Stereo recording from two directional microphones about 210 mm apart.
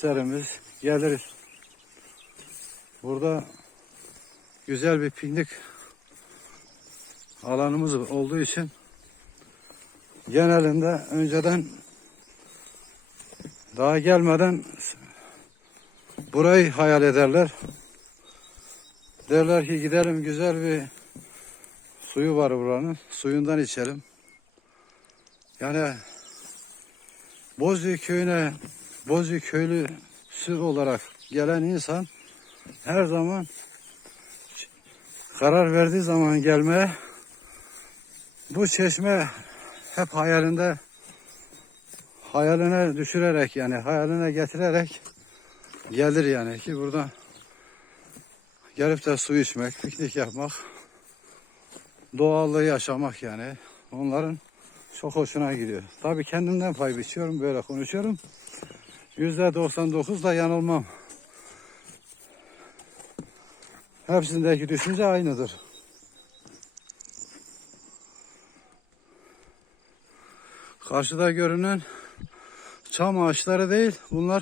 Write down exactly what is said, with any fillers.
Biz geliriz. Burada güzel bir piknik alanımız olduğu için genelinde önceden daha gelmeden burayı hayal ederler. Derler ki gidelim, güzel bir suyu var buranın. Suyundan içelim. Yani Bozüyük köyüne, Bozüyük köylüsü olarak gelen insan her zaman karar verdiği zaman gelmeye bu çeşme hep hayalinde, hayaline düşürerek, yani hayaline getirerek gelir yani ki burada gelip de su içmek, piknik yapmak, doğallığı yaşamak, yani onların çok hoşuna gidiyor. Tabii kendimden pay biçiyorum, böyle konuşuyorum. yüzde doksan dokuz da yanılmam. Hepsindeki düşünce aynıdır. Karşıda görünen çam ağaçları değil, bunlar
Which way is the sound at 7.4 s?
10° left (ahead or behind).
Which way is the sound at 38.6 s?
15° right (ahead or behind).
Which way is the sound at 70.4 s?
10° left (ahead or behind).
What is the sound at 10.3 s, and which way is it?
Speech, 10° right (ahead or behind).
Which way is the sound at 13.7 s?
10° right (ahead or behind).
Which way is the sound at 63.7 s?
15° right (ahead or behind).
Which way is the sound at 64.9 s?
10° right (ahead or behind).